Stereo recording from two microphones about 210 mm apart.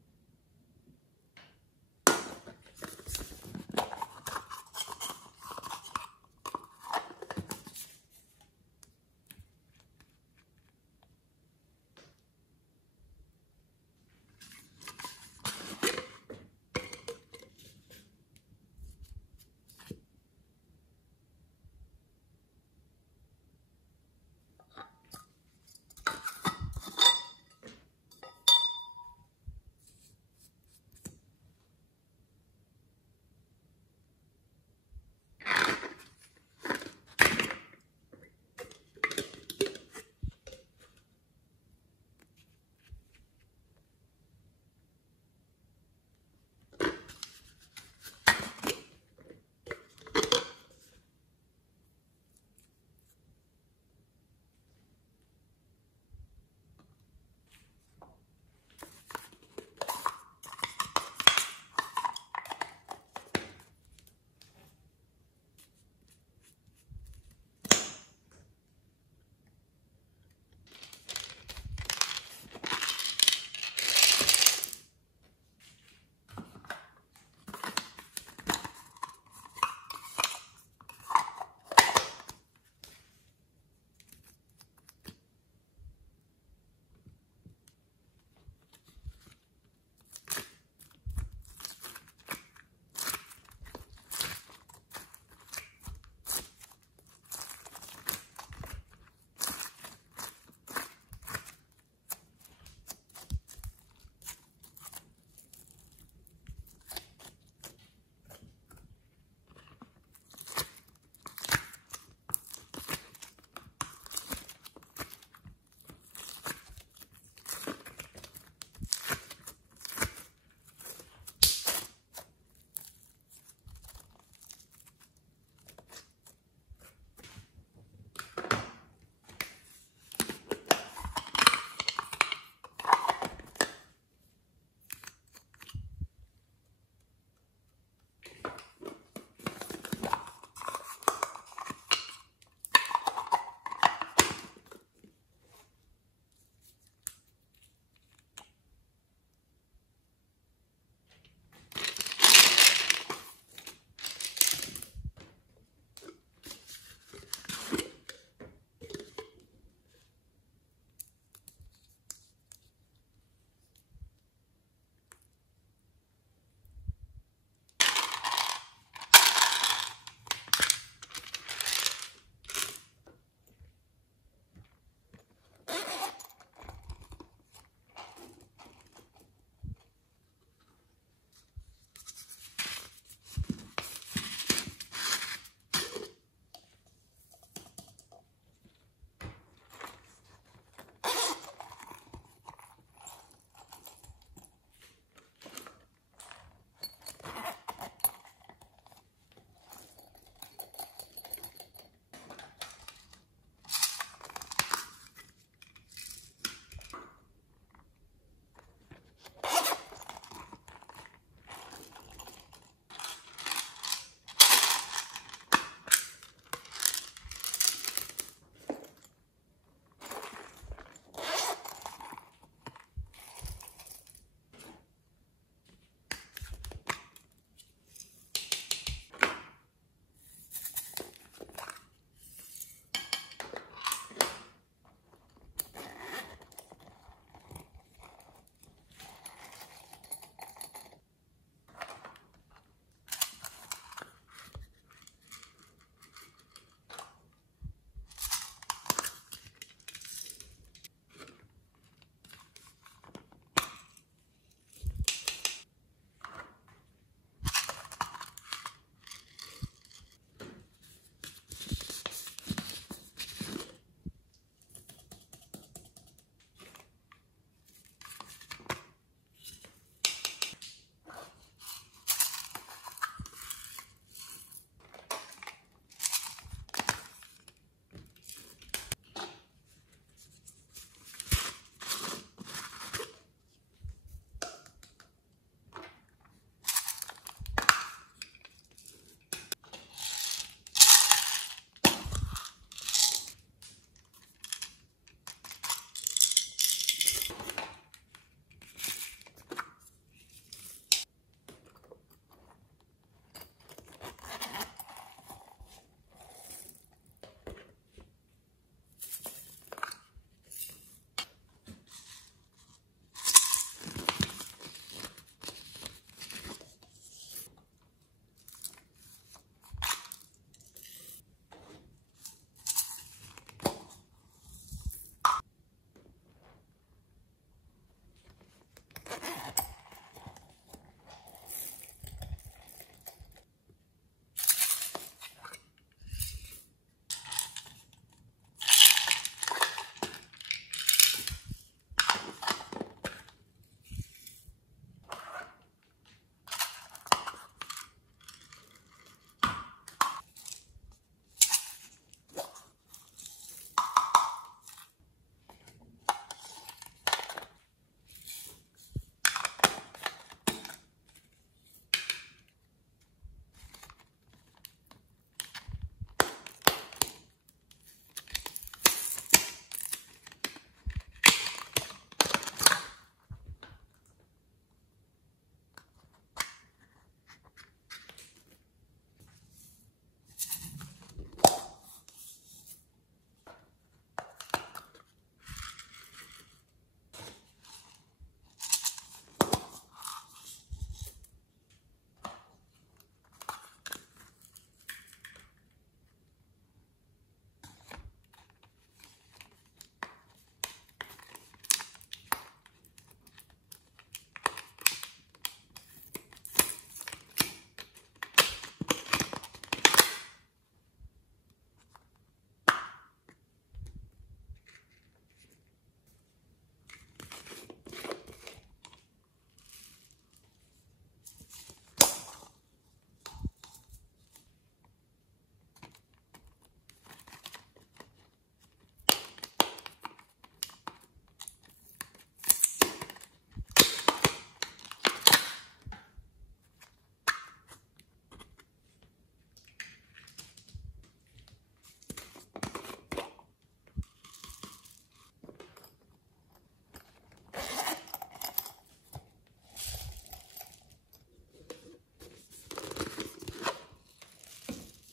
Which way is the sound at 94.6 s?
15° left (ahead or behind).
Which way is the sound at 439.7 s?
10° left (ahead or behind).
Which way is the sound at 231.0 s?
15° left (ahead or behind).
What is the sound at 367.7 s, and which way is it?
Tearing, 5° left (ahead or behind).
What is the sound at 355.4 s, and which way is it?
Cutlery, 15° left (ahead or behind).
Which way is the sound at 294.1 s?
10° left (ahead or behind).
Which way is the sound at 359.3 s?
10° left (ahead or behind).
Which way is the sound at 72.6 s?
15° left (ahead or behind).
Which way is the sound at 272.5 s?
15° left (ahead or behind).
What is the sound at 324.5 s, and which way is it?
Snake, 15° left (ahead or behind).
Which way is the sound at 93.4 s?
5° left (ahead or behind).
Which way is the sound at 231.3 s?
10° left (ahead or behind).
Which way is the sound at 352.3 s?
15° left (ahead or behind).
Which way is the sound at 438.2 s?
10° left (ahead or behind).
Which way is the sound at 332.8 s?
10° left (ahead or behind).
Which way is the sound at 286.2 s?
Centre (ahead or behind).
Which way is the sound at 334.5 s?
Centre (ahead or behind).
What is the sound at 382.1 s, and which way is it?
Rub, centre (ahead or behind).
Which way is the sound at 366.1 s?
5° left (ahead or behind).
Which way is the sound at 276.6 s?
15° left (ahead or behind).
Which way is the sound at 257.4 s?
Centre (ahead or behind).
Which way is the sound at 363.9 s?
5° left (ahead or behind).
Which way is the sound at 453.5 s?
5° left (ahead or behind).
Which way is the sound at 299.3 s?
Centre (ahead or behind).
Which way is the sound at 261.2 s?
15° left (ahead or behind).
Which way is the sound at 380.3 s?
Centre (ahead or behind).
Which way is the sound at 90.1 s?
10° left (ahead or behind).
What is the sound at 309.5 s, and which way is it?
Clink, 10° left (ahead or behind).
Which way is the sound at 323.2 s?
10° left (ahead or behind).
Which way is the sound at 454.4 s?
Centre (ahead or behind).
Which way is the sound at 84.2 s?
5° left (ahead or behind).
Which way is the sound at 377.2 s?
15° left (ahead or behind).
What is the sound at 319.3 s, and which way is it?
Mechanisms, 15° left (ahead or behind).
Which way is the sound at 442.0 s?
5° left (ahead or behind).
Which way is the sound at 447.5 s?
5° left (ahead or behind).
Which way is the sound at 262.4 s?
15° left (ahead or behind).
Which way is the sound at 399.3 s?
5° left (ahead or behind).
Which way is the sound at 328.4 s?
Centre (ahead or behind).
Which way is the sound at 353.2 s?
Centre (ahead or behind).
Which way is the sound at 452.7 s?
10° left (ahead or behind).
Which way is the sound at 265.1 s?
10° left (ahead or behind).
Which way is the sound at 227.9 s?
Centre (ahead or behind).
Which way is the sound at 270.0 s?
Centre (ahead or behind).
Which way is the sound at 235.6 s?
15° left (ahead or behind).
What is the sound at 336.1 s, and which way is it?
Cutlery, centre (ahead or behind).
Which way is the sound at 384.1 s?
10° left (ahead or behind).